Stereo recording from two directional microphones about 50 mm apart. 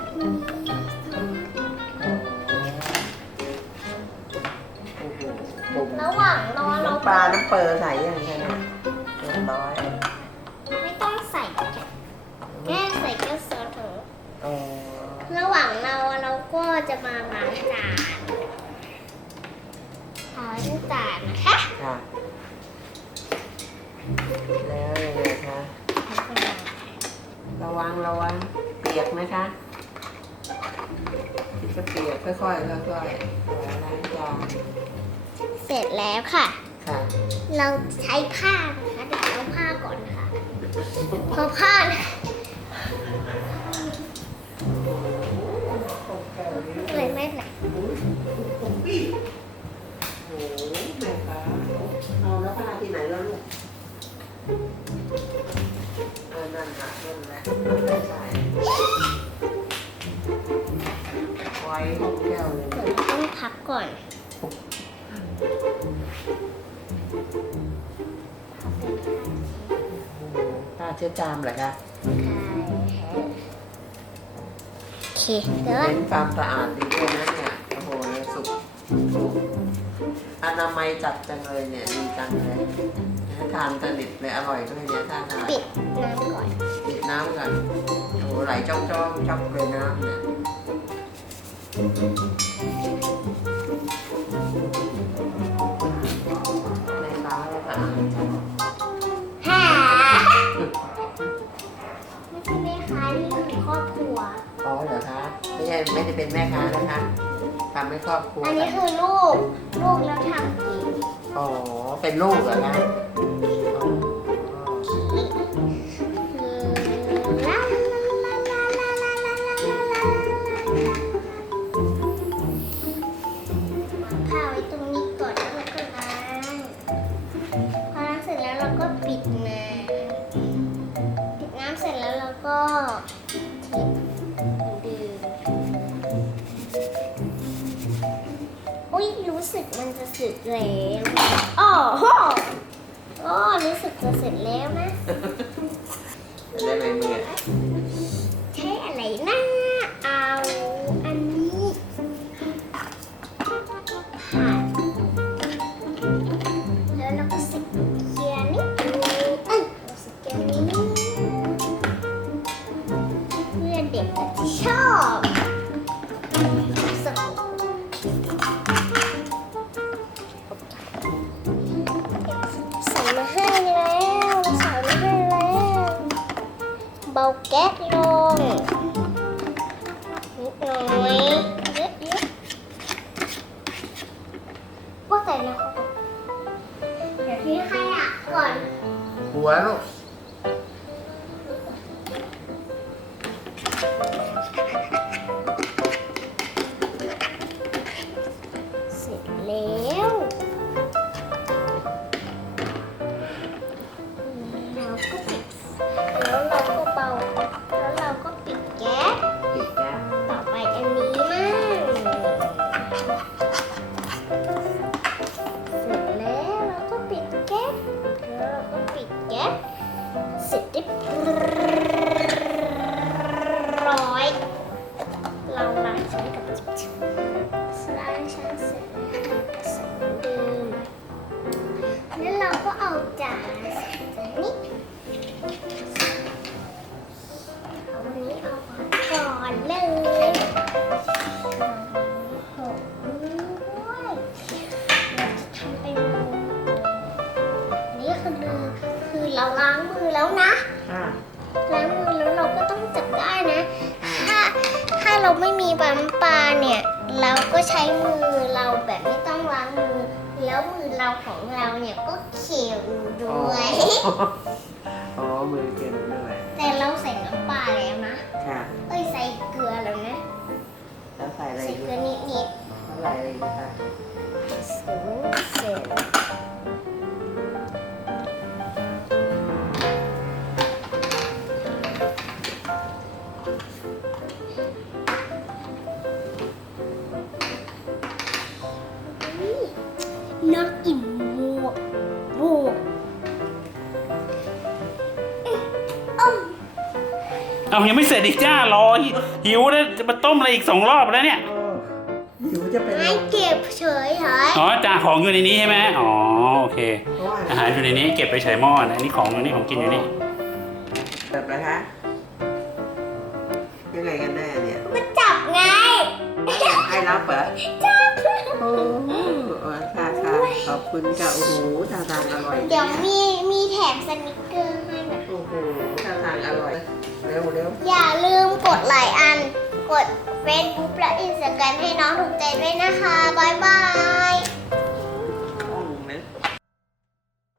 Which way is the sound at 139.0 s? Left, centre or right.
Centre.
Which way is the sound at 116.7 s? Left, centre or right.
Centre.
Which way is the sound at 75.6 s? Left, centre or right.
Centre.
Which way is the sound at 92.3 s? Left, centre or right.
Centre.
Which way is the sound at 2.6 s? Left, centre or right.
Centre.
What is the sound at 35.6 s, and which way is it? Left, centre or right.
A child's voice, centre.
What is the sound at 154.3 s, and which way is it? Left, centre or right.
Music, centre.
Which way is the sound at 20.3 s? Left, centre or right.
Centre.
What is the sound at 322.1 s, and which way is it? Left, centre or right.
A child's voice, centre.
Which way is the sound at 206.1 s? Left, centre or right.
Centre.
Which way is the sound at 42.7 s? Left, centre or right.
Centre.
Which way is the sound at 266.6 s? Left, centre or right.
Centre.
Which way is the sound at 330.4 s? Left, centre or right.
Centre.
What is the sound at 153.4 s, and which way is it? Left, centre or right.
Music, centre.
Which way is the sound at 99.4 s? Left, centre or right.
Centre.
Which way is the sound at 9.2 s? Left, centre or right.
Centre.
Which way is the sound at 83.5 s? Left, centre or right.
Centre.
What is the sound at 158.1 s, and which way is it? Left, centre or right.
Music, centre.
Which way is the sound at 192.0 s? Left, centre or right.
Centre.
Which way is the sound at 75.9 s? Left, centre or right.
Centre.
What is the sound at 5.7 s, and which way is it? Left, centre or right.
Music, centre.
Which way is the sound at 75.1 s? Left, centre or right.
Right.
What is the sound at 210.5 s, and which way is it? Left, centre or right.
Music, centre.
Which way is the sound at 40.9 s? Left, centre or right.
Centre.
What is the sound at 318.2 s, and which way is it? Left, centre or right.
Laughter, centre.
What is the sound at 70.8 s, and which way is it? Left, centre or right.
A woman's voice, centre.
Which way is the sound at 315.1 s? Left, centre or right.
Centre.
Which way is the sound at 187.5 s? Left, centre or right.
Centre.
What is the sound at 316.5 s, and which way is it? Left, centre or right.
Music, centre.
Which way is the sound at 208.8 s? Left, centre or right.
Centre.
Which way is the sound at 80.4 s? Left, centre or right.
Centre.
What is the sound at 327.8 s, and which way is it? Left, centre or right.
A child's voice, centre.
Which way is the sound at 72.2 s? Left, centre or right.
Centre.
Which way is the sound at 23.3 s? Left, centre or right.
Centre.